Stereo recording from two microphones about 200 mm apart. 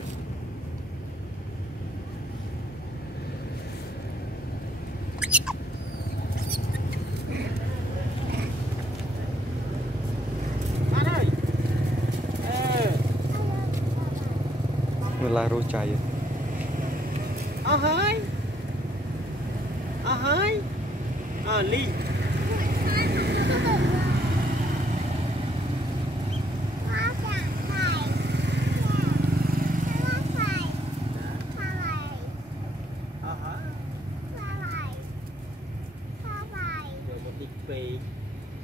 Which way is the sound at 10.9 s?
55° right (ahead or behind).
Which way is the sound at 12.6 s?
55° right (ahead or behind).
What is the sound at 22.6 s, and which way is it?
Vehicle, 50° right (ahead or behind).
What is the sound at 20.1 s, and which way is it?
Vehicle, 60° right (ahead or behind).